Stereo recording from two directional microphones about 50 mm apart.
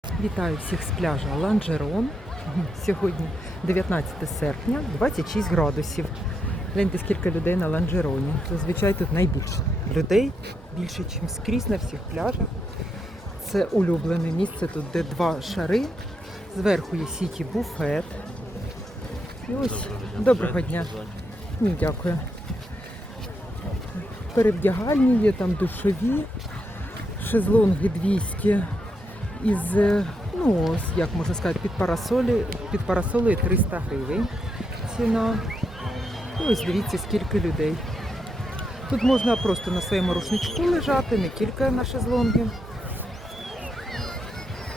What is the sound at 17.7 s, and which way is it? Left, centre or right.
Speech, centre.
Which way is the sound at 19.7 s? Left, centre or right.
Left.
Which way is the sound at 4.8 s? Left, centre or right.
Centre.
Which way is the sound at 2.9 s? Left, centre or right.
Centre.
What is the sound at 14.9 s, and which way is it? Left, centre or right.
Speech, centre.